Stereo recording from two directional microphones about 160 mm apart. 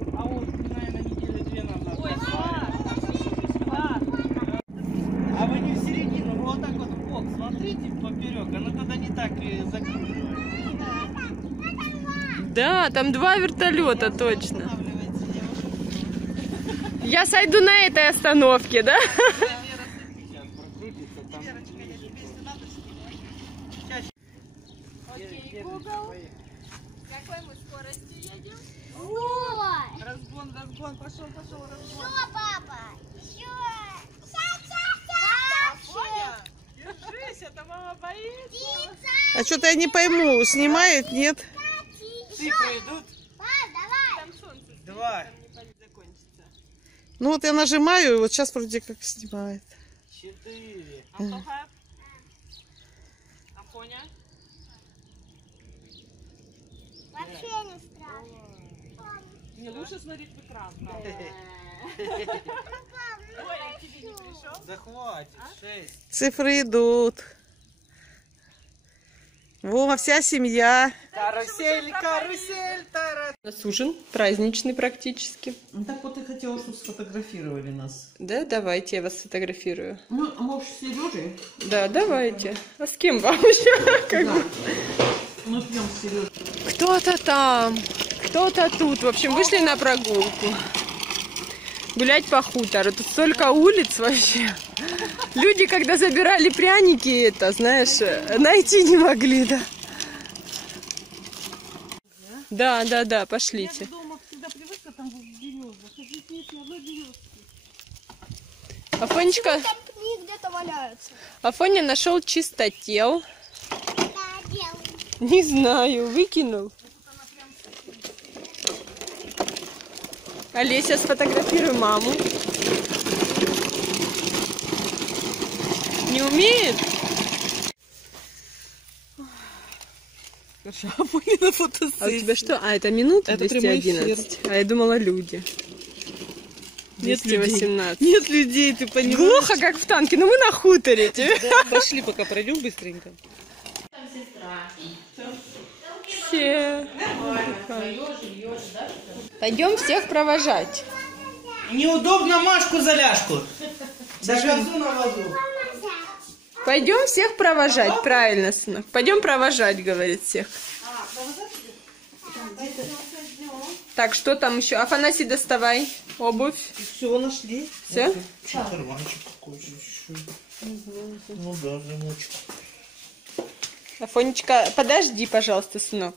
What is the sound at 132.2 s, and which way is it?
Speech, 20° left (ahead or behind).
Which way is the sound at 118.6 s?
5° right (ahead or behind).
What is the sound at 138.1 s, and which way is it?
Speech, 65° left (ahead or behind).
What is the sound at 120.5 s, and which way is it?
Speech, centre (ahead or behind).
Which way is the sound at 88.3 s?
20° left (ahead or behind).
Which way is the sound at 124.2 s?
25° left (ahead or behind).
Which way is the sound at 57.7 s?
20° left (ahead or behind).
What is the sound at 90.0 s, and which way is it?
Speech, 20° left (ahead or behind).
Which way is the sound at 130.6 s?
90° left.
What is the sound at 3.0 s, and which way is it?
Vehicle, 30° left (ahead or behind).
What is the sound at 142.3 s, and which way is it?
Speech, 90° left.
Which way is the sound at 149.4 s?
5° right (ahead or behind).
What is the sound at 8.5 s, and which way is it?
Vehicle, 5° left (ahead or behind).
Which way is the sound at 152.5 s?
65° left (ahead or behind).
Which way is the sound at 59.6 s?
10° right (ahead or behind).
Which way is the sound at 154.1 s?
Centre (ahead or behind).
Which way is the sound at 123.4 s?
5° left (ahead or behind).